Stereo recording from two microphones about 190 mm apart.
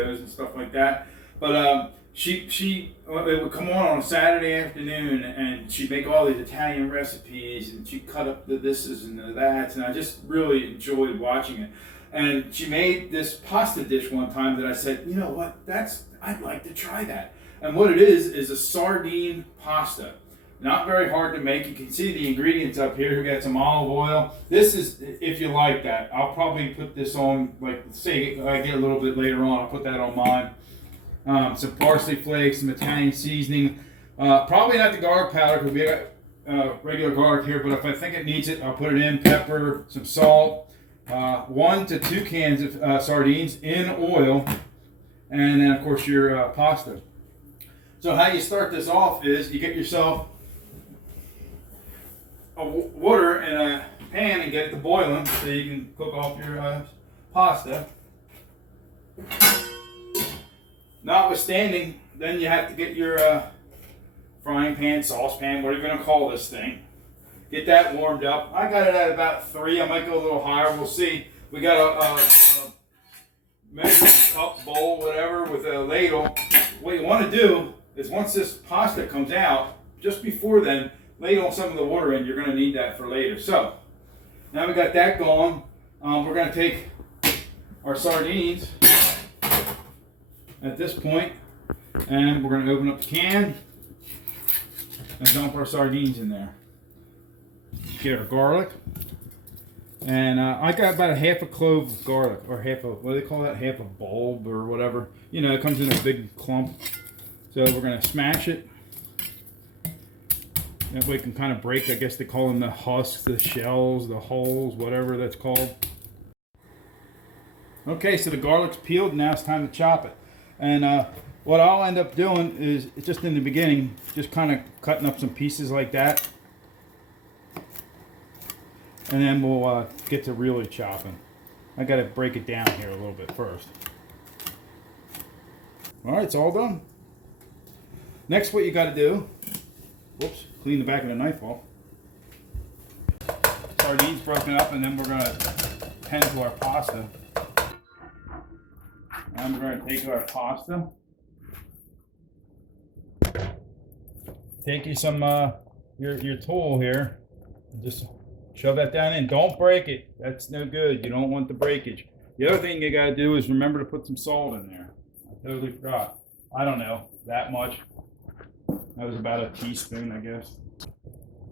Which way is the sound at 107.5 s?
50° right (ahead or behind).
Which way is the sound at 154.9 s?
65° right (ahead or behind).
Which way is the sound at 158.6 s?
70° right (ahead or behind).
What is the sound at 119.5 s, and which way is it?
Speech, 40° right (ahead or behind).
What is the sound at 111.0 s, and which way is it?
Speech, 55° right (ahead or behind).